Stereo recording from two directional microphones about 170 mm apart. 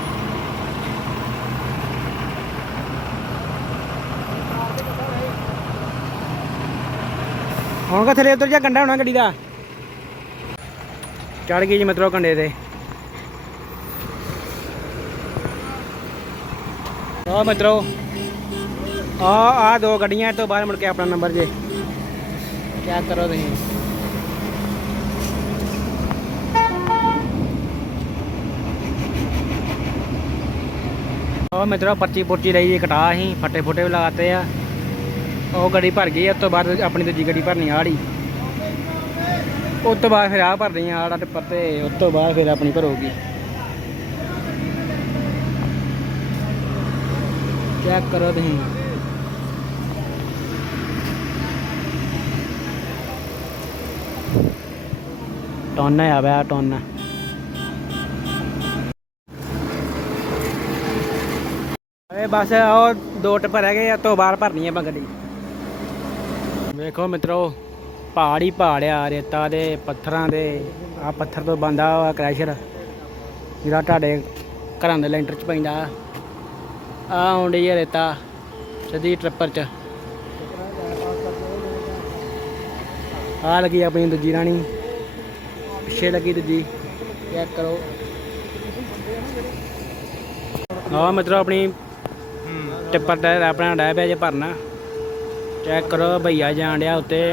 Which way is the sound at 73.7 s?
20° right (ahead or behind).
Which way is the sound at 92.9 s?
5° right (ahead or behind).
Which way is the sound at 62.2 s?
5° right (ahead or behind).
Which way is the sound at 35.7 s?
10° right (ahead or behind).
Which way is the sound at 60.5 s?
5° right (ahead or behind).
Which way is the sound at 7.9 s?
20° right (ahead or behind).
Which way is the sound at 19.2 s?
10° right (ahead or behind).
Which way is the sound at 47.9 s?
25° left (ahead or behind).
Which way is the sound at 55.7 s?
10° left (ahead or behind).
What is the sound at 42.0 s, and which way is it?
Speech, 50° right (ahead or behind).